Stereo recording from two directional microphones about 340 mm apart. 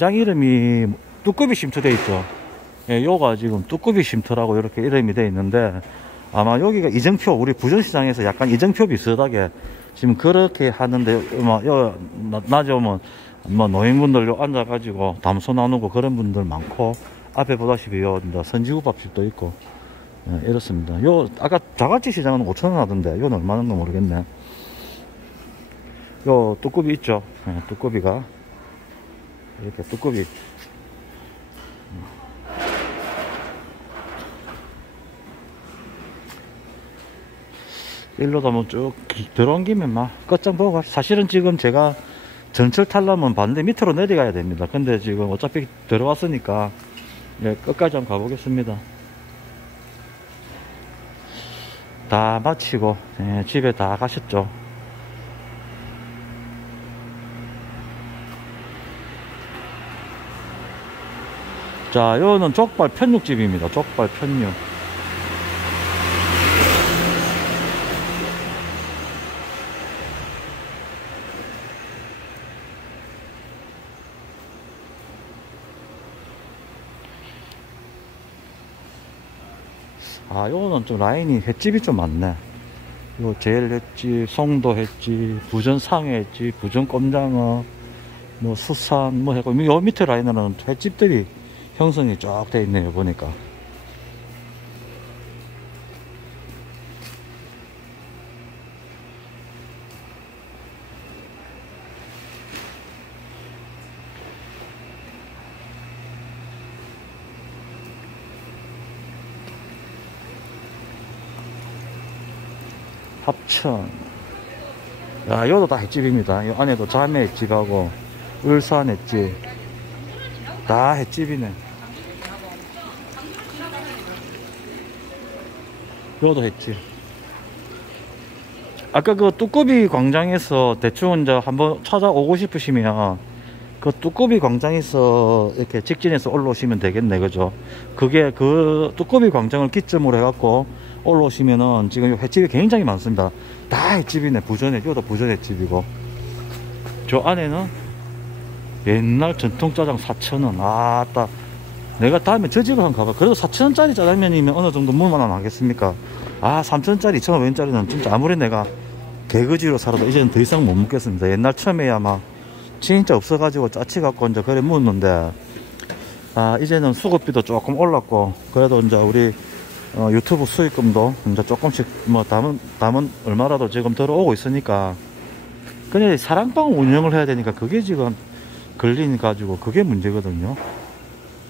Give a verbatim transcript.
장 이름이 뚜꾸비 쉼터 되어 있죠. 예, 요가 지금 뚜꾸비 쉼터라고 이렇게 이름이 되어 있는데, 아마 여기가 이정표, 우리 부전시장에서 약간 이정표 비슷하게 지금 그렇게 하는데, 뭐, 요, 낮에 오면 뭐 노인분들 요 앉아가지고 담소 나누고 그런 분들 많고, 앞에 보다시피 요 선지국밥집도 있고, 예, 이렇습니다. 요, 아까 자갈치 시장은 오천 원 하던데, 요는 얼마나 모르겠네. 요 뚜꾸비 있죠. 예, 뚜꾸비가. 이렇게 뚜꾸비. 일로다 뭐 쭉 들어온 김에 막 끝장 보고 가. 사실은 지금 제가 전철 타려면 반대 밑으로 내려가야 됩니다. 근데 지금 어차피 들어왔으니까 예, 끝까지 한번 가보겠습니다. 다 마치고 예, 집에 다 가셨죠. 자, 요거는 족발 편육집입니다. 족발 편육. 아, 요거는 좀 라인이 횟집이 좀 많네. 요 제일 횟집, 송도 횟집, 부전 상해 횟집, 부전 꼼장어, 뭐 수산 뭐 해고, 요 밑에 라인에는 횟집들이 형성이 쫙 돼 있네요, 보니까. 합천. 야, 이것도 다 횟집입니다. 이 안에도 자매 횟집하고 울산 횟집. 다 횟집이네. 이것도 횟집. 아까 그 뚜꾸비 광장에서 대충 이제 한번 찾아오고 싶으시면 그 뚜꾸비 광장에서 이렇게 직진해서 올라오시면 되겠네, 그죠? 그게 그 뚜꾸비 광장을 기점으로 해갖고 올라오시면은 지금 횟집이 굉장히 많습니다. 다 횟집이네. 부전에, 이것도 부전 횟집이고. 저 안에는 옛날 전통짜장 사천 원. 아, 따. 내가 다음에 저 집을 한번 가봐. 그래도 사천 원짜리 짜장면이면 어느 정도 물만은 하겠습니까? 아, 삼천 원짜리, 이천 원짜리는 진짜 아무리 내가 개그지로 살아도 이제는 더 이상 못 먹겠습니다. 옛날 처음에야 막 진짜 없어가지고 짜치갖고 이제 그래 묻는데, 아, 이제는 수급비도 조금 올랐고, 그래도 이제 우리 어, 유튜브 수익금도 이제 조금씩 뭐 담은, 담은 얼마라도 지금 들어오고 있으니까, 근데 사랑방 운영을 해야 되니까 그게 지금 걸리니 가지고 그게 문제거든요.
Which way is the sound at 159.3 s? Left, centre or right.
Centre.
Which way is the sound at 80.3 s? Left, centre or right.
Left.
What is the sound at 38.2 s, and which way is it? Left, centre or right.
Speech, centre.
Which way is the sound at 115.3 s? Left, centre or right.
Centre.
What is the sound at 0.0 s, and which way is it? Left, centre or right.
Speech, centre.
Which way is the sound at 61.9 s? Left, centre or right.
Centre.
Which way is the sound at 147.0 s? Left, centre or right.
Centre.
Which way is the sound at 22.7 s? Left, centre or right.
Centre.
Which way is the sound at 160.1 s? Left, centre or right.
Centre.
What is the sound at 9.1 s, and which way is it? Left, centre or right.
Speech, centre.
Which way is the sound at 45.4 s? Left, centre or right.
Centre.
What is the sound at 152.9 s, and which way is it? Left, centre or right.
Speech, left.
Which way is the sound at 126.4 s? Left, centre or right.
Centre.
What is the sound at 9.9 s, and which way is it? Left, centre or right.
Speech, centre.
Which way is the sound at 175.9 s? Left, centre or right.
Centre.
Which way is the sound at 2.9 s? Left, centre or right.
Centre.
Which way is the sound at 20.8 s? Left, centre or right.
Centre.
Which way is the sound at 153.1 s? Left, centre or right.
Centre.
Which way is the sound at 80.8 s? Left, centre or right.
Centre.